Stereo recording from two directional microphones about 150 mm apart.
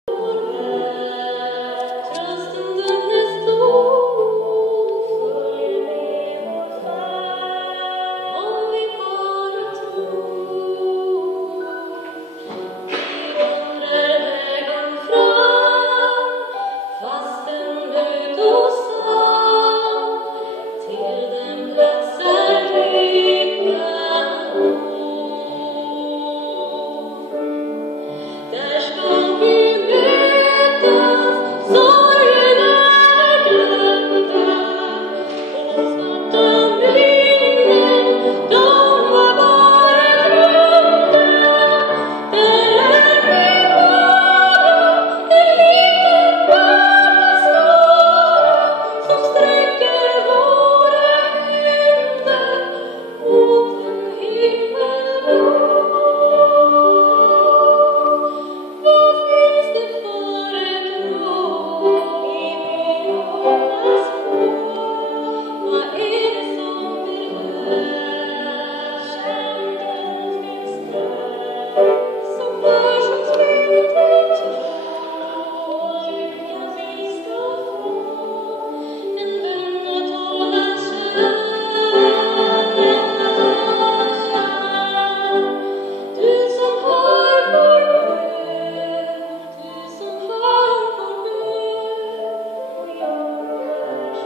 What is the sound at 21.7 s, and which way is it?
Music, 45° right (ahead or behind).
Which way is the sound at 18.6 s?
45° right (ahead or behind).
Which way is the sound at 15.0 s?
45° right (ahead or behind).